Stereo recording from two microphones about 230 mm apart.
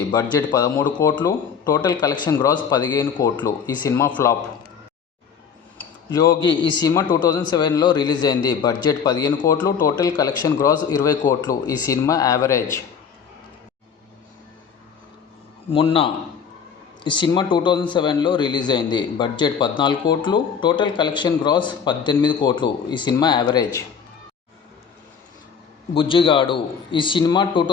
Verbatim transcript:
Budget పదమూడు కోట్లు, total collection gross పదిహేను కోట్లు. ఈ సినిమా ఫ్లాప్. యోగి ఈ సినిమా టూ థౌజండ్ సెవెన్లో రిలీజ్ అయింది. బడ్జెట్ పదిహేను కోట్లు, టోటల్ కలెక్షన్ గ్రాస్ ఇరవై కోట్లు. ఈ సినిమా యావరేజ్. మున్నా ఈ సినిమా టూ థౌజండ్ సెవెన్లో రిలీజ్ అయింది. బడ్జెట్ పద్నాలుగు కోట్లు, టోటల్ కలెక్షన్ గ్రాస్ పద్దెనిమిది కోట్లు. ఈ సినిమా యావరేజ్. బుజ్జిగాడు ఈ సినిమా టూ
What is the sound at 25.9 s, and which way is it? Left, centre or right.
A man's voice, left.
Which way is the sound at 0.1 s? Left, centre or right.
Centre.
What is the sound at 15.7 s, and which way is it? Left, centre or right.
A man's voice, left.